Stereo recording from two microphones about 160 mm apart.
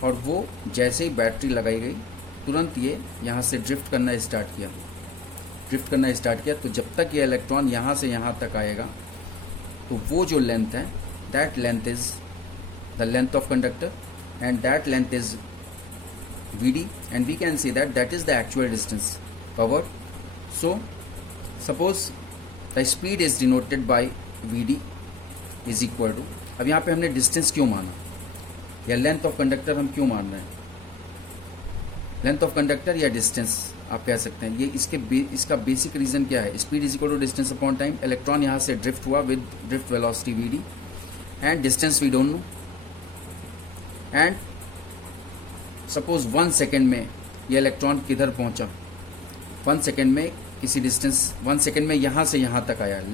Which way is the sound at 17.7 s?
75° left (ahead or behind).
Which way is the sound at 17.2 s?
65° left (ahead or behind).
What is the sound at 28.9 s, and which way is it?
Speech, 65° left (ahead or behind).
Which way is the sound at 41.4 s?
75° left (ahead or behind).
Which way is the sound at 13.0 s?
70° left (ahead or behind).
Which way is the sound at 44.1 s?
75° left (ahead or behind).